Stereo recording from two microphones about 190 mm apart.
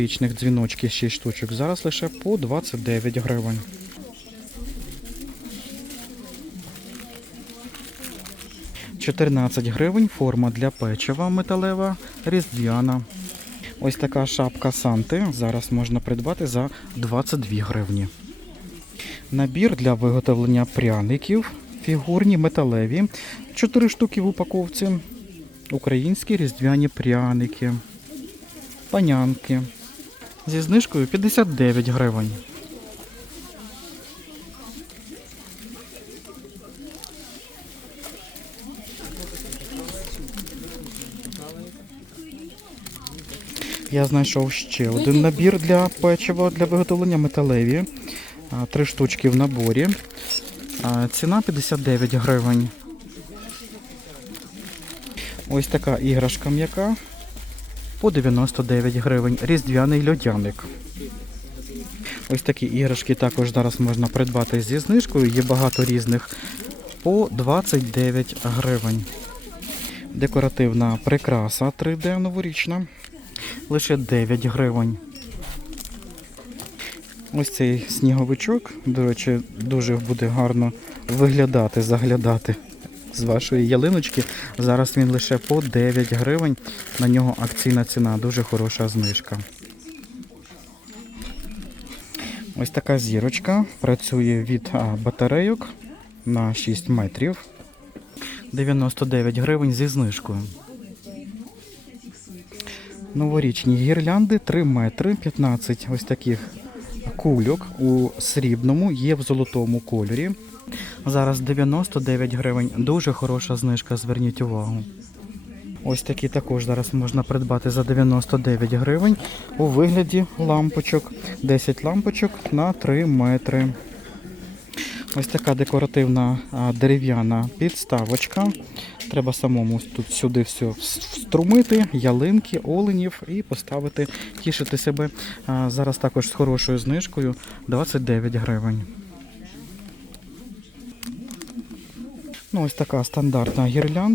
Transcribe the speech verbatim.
Вічних дзвіночки шість штучок. Зараз лише по двадцять дев'ять гривень. чотирнадцять гривень форма для печива металева різдвяна. Ось така шапка Санти зараз можна придбати за двадцять дві гривні. Набір для виготовлення пряників фігурні металеві. чотири штуки в упаковці. Українські різдвяні пряники. Панянки. Зі знижкою п'ятдесят дев'ять гривень. Я знайшов ще один набір для печива, для виготовлення металеві. Три штучки в наборі. Ціна п'ятдесят дев'ять гривень. Ось така іграшка м'яка. По дев'яносто дев'ять гривень. Різдвяний льодяник. Ось такі іграшки також зараз можна придбати зі знижкою. Є багато різних. По двадцять дев'ять гривень. Декоративна прикраса три де новорічна. Лише дев'ять гривень. Ось цей сніговичок, до речі, дуже буде гарно виглядати, заглядати з вашої ялиночки. Зараз він лише по дев'ять гривень. На нього акційна ціна, дуже хороша знижка. Ось така зірочка. Працює від батарейок на шість метрів. дев'яносто дев'ять гривень зі знижкою. Новорічні гірлянди три метри, п'ятнадцять ось таких кульок у срібному, є в золотому кольорі. Зараз дев'яносто дев'ять гривень, дуже хороша знижка, зверніть увагу. Ось такі також зараз можна придбати за дев'яносто дев'ять гривень у вигляді лампочок. десять лампочок на три метри. Ось така декоративна дерев'яна підставочка. Треба самому тут сюди все вструмити, ялинки, оленів і поставити, тішити себе. Зараз також з хорошою знижкою двадцять дев'ять гривень. Ну, ось така стандартна гірлянда.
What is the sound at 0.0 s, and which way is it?
Speech, centre (ahead or behind).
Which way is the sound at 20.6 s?
Centre (ahead or behind).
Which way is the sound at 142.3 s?
5° left (ahead or behind).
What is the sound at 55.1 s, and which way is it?
Speech, centre (ahead or behind).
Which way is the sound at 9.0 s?
5° left (ahead or behind).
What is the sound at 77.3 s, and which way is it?
Speech, centre (ahead or behind).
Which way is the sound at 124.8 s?
Centre (ahead or behind).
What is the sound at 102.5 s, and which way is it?
Music, 5° left (ahead or behind).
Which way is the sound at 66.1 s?
15° left (ahead or behind).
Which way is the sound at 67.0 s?
5° left (ahead or behind).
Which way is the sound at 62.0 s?
5° left (ahead or behind).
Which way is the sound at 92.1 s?
5° left (ahead or behind).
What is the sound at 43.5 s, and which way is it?
Speech, centre (ahead or behind).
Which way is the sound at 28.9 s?
Centre (ahead or behind).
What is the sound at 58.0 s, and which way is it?
Speech, 5° left (ahead or behind).